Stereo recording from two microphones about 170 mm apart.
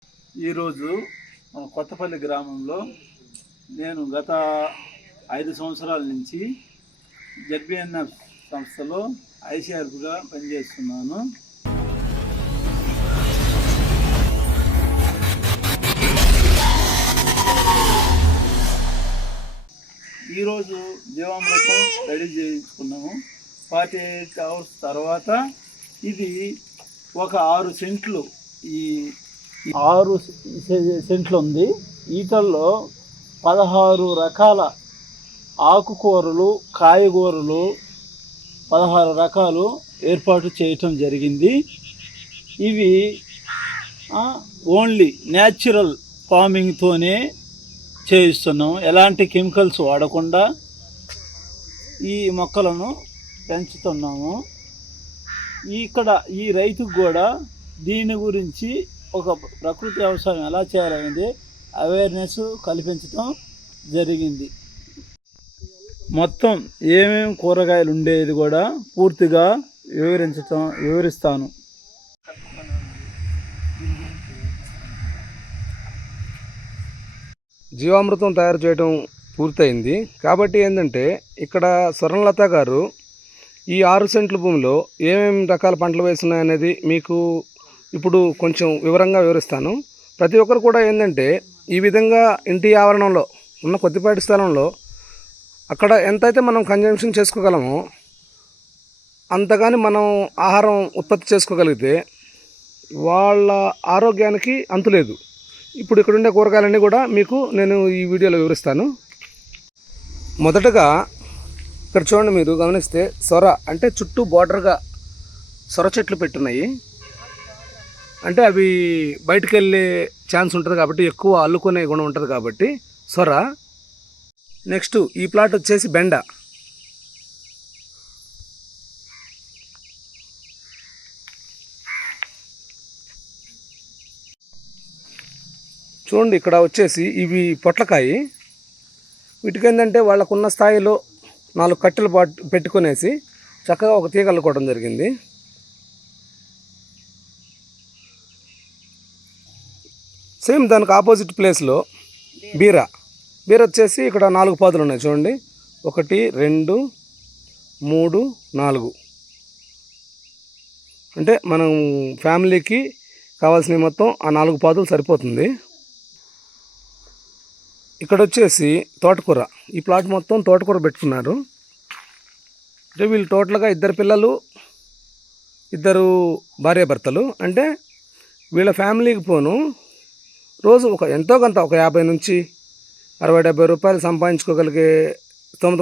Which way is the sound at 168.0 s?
Centre (ahead or behind).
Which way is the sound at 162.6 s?
Centre (ahead or behind).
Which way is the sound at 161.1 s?
Centre (ahead or behind).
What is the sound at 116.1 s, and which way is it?
Speech, 5° left (ahead or behind).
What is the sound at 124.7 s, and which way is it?
Speech, centre (ahead or behind).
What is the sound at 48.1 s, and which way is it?
Cricket, 40° right (ahead or behind).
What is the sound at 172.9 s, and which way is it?
Speech, 5° left (ahead or behind).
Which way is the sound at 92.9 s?
5° left (ahead or behind).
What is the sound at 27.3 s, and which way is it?
Speech, 45° left (ahead or behind).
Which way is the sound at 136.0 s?
Centre (ahead or behind).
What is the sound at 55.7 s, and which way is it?
Cricket, 35° right (ahead or behind).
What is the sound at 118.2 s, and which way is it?
Speech, centre (ahead or behind).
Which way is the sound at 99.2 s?
Centre (ahead or behind).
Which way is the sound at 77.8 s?
5° left (ahead or behind).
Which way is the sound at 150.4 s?
Centre (ahead or behind).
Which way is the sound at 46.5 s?
45° right (ahead or behind).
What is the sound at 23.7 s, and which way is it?
Cricket, 15° left (ahead or behind).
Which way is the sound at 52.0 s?
35° right (ahead or behind).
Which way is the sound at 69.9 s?
20° left (ahead or behind).